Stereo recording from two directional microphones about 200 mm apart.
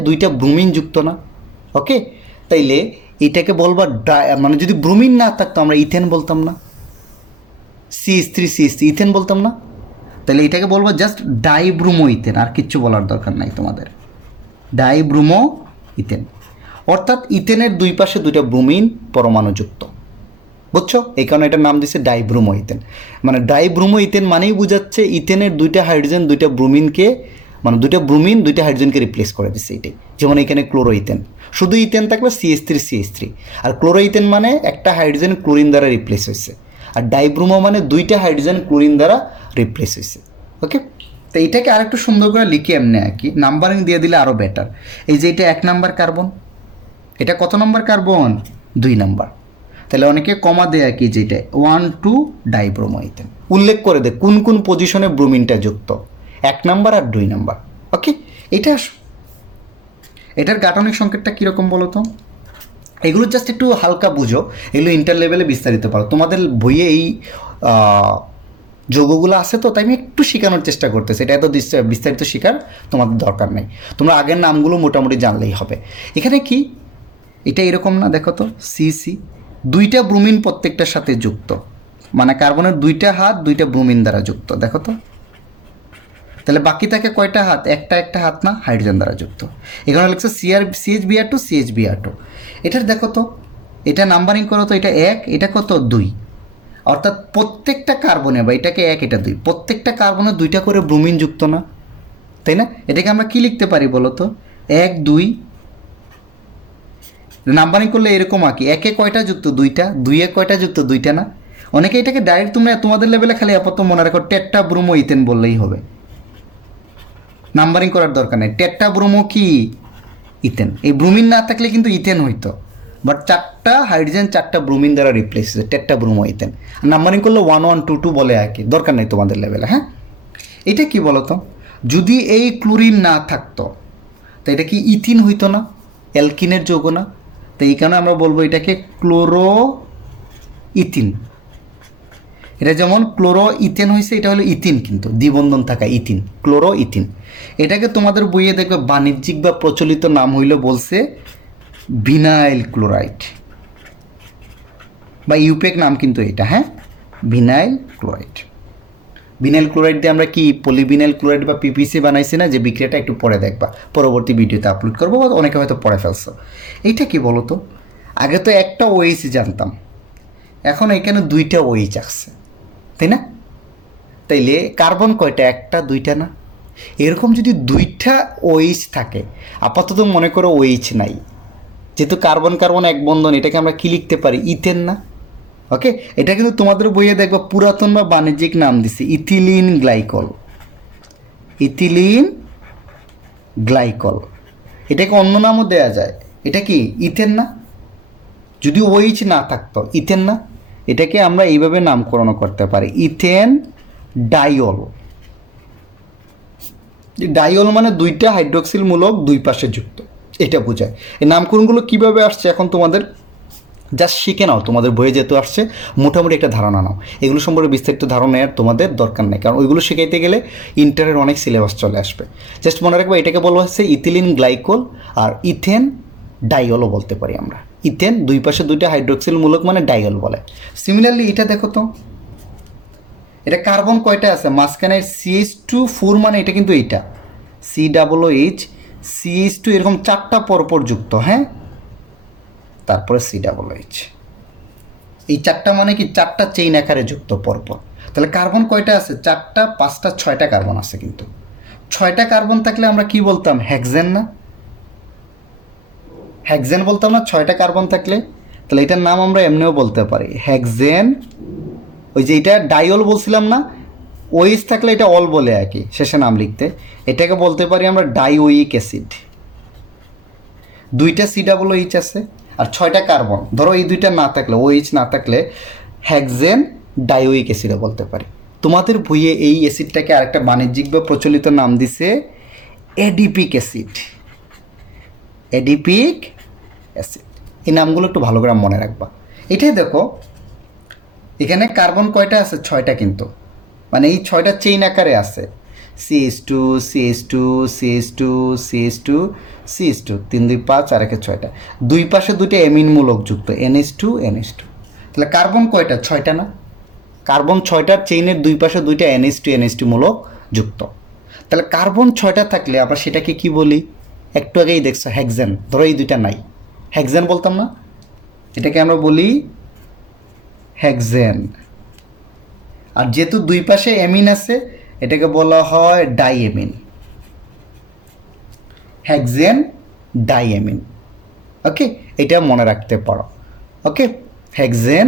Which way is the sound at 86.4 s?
50° right (ahead or behind).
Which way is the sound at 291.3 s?
45° right (ahead or behind).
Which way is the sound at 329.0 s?
40° right (ahead or behind).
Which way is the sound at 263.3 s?
35° right (ahead or behind).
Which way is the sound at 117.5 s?
55° right (ahead or behind).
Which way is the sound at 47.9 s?
50° right (ahead or behind).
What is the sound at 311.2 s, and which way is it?
Speech, 45° right (ahead or behind).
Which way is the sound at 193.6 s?
40° right (ahead or behind).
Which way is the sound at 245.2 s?
45° right (ahead or behind).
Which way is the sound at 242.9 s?
40° right (ahead or behind).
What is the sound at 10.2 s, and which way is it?
Speech, 50° right (ahead or behind).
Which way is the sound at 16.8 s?
55° right (ahead or behind).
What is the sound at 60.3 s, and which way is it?
Speech, 50° right (ahead or behind).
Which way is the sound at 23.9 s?
35° right (ahead or behind).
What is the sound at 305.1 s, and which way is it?
Speech, 45° right (ahead or behind).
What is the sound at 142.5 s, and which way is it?
Speech, 45° right (ahead or behind).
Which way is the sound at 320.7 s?
40° right (ahead or behind).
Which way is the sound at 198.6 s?
40° right (ahead or behind).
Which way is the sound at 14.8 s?
50° right (ahead or behind).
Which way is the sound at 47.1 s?
50° right (ahead or behind).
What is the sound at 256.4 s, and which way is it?
A man's voice, 40° right (ahead or behind).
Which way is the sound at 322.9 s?
45° right (ahead or behind).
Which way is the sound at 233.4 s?
40° right (ahead or behind).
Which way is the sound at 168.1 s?
45° right (ahead or behind).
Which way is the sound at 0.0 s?
35° right (ahead or behind).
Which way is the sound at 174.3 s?
45° right (ahead or behind).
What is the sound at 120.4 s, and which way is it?
Speech, 50° right (ahead or behind).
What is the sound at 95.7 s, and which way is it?
Speech, 55° right (ahead or behind).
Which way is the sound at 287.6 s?
40° right (ahead or behind).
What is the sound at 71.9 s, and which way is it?
Speech, 45° right (ahead or behind).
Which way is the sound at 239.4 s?
40° right (ahead or behind).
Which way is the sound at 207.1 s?
40° right (ahead or behind).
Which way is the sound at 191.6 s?
40° right (ahead or behind).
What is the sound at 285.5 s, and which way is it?
Speech, 40° right (ahead or behind).